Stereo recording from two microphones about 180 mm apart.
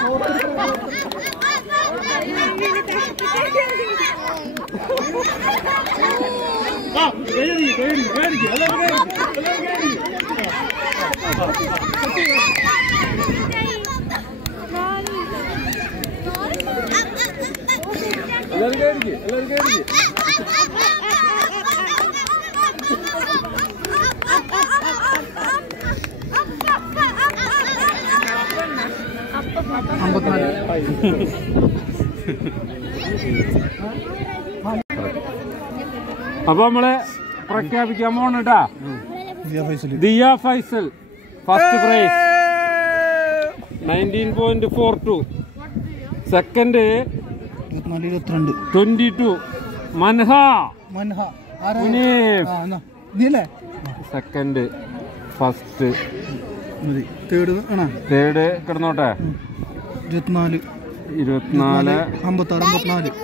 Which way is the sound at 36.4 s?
15° left (ahead or behind).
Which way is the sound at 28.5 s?
80° right.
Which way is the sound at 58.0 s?
15° left (ahead or behind).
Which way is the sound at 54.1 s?
20° left (ahead or behind).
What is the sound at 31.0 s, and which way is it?
Speech, 15° right (ahead or behind).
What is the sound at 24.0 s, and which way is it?
Music, 90° right.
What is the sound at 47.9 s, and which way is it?
Speech, 50° right (ahead or behind).